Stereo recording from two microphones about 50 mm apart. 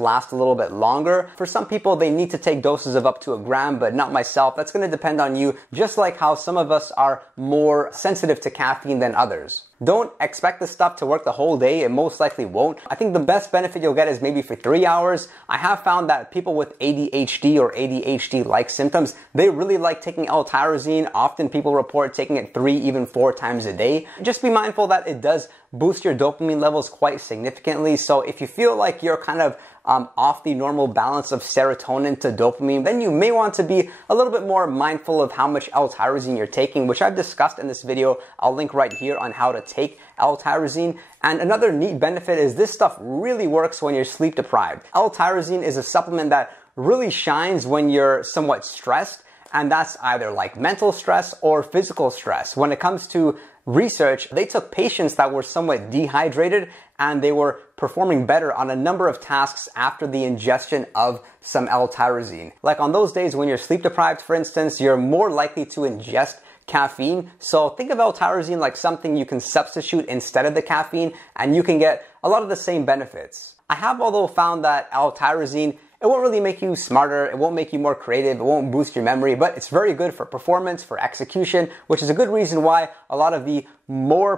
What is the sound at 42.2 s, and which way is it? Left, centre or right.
Speech, right.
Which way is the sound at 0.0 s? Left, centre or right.
Right.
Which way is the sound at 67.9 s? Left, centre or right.
Right.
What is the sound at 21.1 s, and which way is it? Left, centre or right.
Speech, right.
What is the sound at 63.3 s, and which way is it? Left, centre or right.
Speech, right.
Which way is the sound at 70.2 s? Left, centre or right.
Right.